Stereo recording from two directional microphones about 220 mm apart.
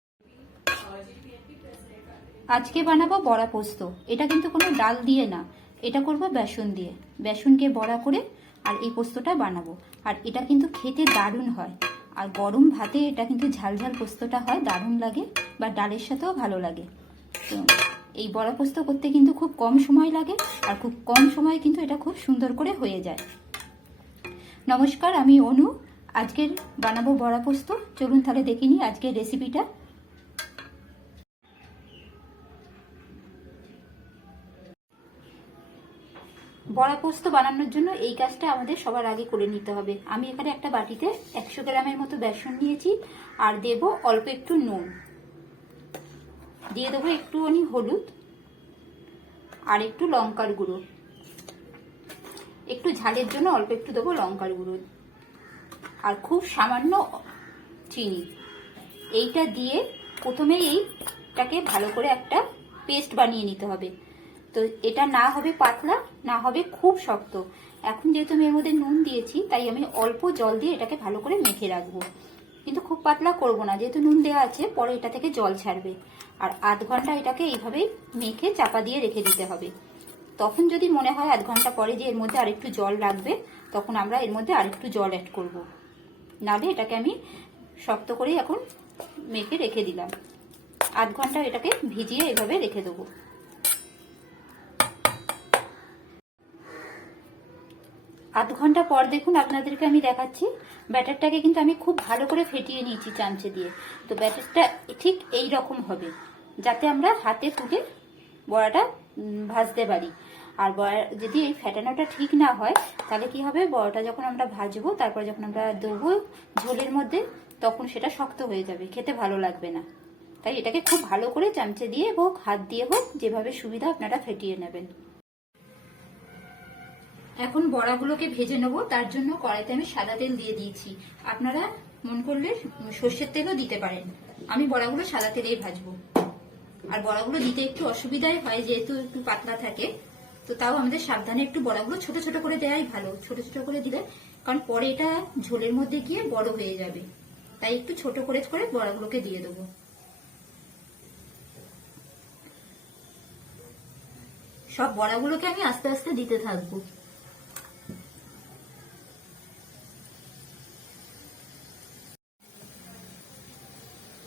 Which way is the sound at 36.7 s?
5° right (ahead or behind).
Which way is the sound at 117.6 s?
5° right (ahead or behind).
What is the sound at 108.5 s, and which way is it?
A woman's voice, 5° right (ahead or behind).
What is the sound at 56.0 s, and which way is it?
A woman's voice, 10° right (ahead or behind).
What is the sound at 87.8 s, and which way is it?
Speech, 5° right (ahead or behind).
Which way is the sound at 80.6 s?
5° right (ahead or behind).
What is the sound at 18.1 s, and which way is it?
A woman's voice, centre (ahead or behind).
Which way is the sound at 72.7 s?
5° right (ahead or behind).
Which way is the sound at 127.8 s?
20° left (ahead or behind).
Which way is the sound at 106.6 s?
5° right (ahead or behind).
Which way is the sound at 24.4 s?
Centre (ahead or behind).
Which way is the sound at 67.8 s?
5° right (ahead or behind).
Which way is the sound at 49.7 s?
5° right (ahead or behind).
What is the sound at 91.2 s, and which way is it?
Speech, 5° right (ahead or behind).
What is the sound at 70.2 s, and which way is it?
Speech, 5° right (ahead or behind).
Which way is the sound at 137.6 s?
15° left (ahead or behind).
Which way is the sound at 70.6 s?
5° right (ahead or behind).